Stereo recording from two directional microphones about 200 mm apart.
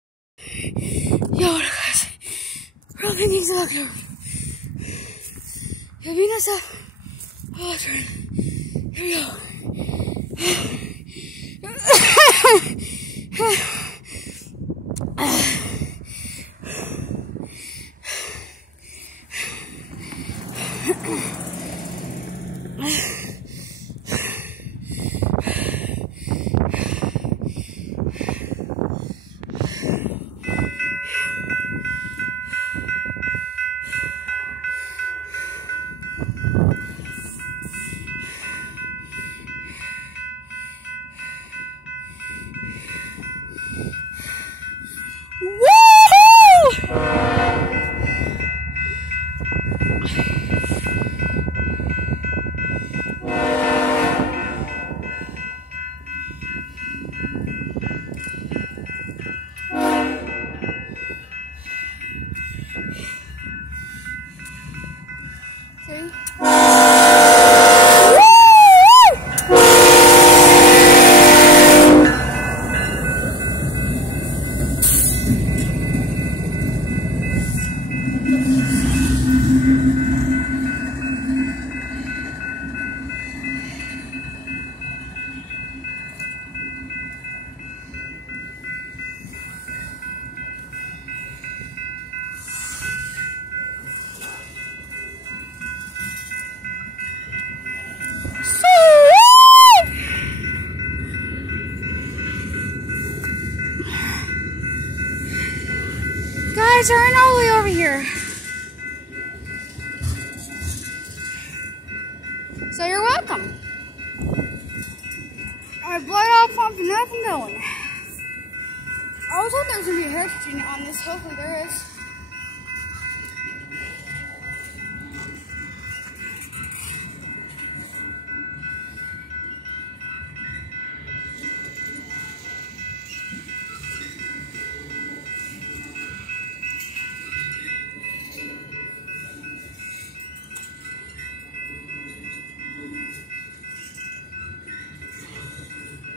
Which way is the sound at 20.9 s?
Centre (ahead or behind).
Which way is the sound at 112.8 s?
5° left (ahead or behind).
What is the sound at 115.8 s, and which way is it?
Speech, 5° left (ahead or behind).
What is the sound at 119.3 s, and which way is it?
Speech, 15° left (ahead or behind).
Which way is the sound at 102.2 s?
20° right (ahead or behind).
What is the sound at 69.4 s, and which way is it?
Train, 25° left (ahead or behind).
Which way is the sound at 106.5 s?
Centre (ahead or behind).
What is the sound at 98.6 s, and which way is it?
Music, 10° left (ahead or behind).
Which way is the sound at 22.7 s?
10° right (ahead or behind).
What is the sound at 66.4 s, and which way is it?
Train, 25° left (ahead or behind).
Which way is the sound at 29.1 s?
20° right (ahead or behind).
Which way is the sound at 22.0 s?
45° left (ahead or behind).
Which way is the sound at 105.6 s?
15° right (ahead or behind).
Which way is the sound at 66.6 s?
15° left (ahead or behind).